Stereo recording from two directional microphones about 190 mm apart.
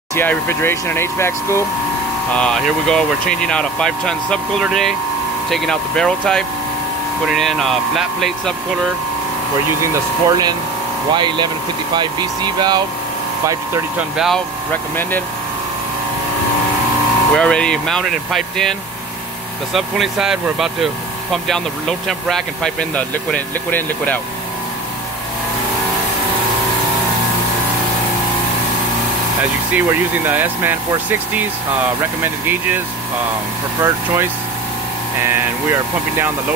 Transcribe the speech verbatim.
T I Refrigeration and H V A C School. Uh, here we go. We're changing out a five ton subcooler today, taking out the barrel type, putting in a flat plate subcooler. We're using the Sportland Y eleven fifty-five V C valve, five to thirty ton valve, recommended. We're already mounted and piped in. The subcooling side, we're about to pump down the low temp rack and pipe in the liquid in, liquid in, liquid out. As you see, we're using the S-Man four sixties, uh, recommended gauges, um, preferred choice, and we are pumping down the low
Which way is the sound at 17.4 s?
5° left (ahead or behind).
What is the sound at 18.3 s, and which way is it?
Speech, centre (ahead or behind).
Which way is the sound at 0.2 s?
10° left (ahead or behind).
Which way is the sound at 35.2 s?
10° right (ahead or behind).